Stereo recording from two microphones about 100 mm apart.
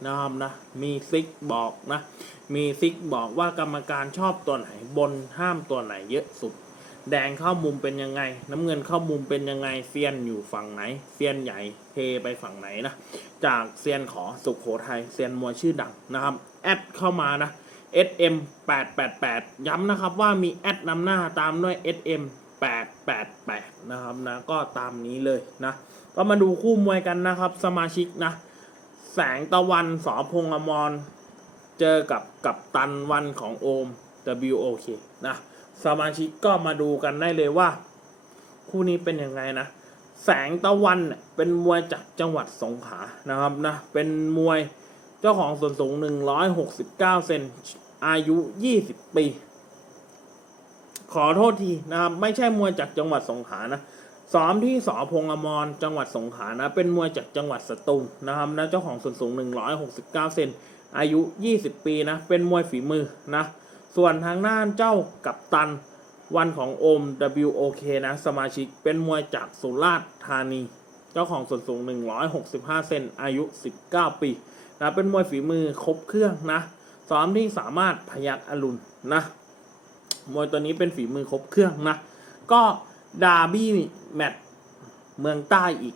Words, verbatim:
นะครับนะมีซิกบอกนะมีซิกบอกว่ากรรมการชอบตัวไหนบนห้ามตัวไหนเยอะสุดแดงเข้ามุมเป็นยังไงน้ำเงินเข้ามุมเป็นยังไงเซียนอยู่ฝั่งไหนเซียนใหญ่เทไปฝั่งไหนนะจากเซียนขอสุโขทัยเซียนมวยชื่อดังนะครับแอดเข้ามานะ เอส เอ็ม แปดแปดแปดย้ำนะครับว่ามีแอดนำหน้าตามด้วย เอส เอ็ม แปดแปดแปดนะครับนะก็ตามนี้เลยนะก็มาดูคู่มวยกันนะครับสมาชิกนะแสงตะวันสพงษ์อมรเจอกับกัปตันวันของโอม ดับเบิลยู โอ เค นะสมาชิกก็มาดูกันได้เลยว่าคู่นี้เป็นยังไงนะแสงตะวันเป็นมวยจากจังหวัดสงขลานะครับนะเป็นมวยเจ้าของส่วนสูงหนึ่งร้อยหกสิบเก้าเซนอายุยี่สิบปีขอโทษทีนะครับไม่ใช่มวยจากจังหวัดสงขลานะซ้อมที่สพงษ์อมรจังหวัดสงขลานะเป็นมวยจากจังหวัดสตูลนะครับนะเจ้าของส่วนสูงหนึ่งร้อยหกสิบเก้าเซนอายุยี่สิบปีนะเป็นมวยฝีมือนะส่วนทางด้านเจ้ากัปตันวันของโอม ดับเบิลยู โอ เค นะสมาชิกเป็นมวยจากสุราษฎร์ธานีเจ้าของส่วนสูงหนึ่งร้อยหกสิบห้าเซนอายุสิบเก้าปีนะเป็นมวยฝีมือครบเครื่องนะซ้อมที่สามารถพยัคฆ์อรุณนะมวยตัวนี้เป็นฝีมือครบเครื่องนะก็ดาร์บี้แมตช์เมืองใต้อีก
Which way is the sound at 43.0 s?
10° left (ahead or behind).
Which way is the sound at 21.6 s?
Centre (ahead or behind).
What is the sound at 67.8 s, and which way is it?
Speech, 15° left (ahead or behind).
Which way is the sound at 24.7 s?
20° left (ahead or behind).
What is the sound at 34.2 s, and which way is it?
A man's voice, centre (ahead or behind).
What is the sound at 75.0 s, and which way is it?
A man's voice, centre (ahead or behind).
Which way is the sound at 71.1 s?
10° left (ahead or behind).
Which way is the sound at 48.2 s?
5° right (ahead or behind).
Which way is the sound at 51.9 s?
15° left (ahead or behind).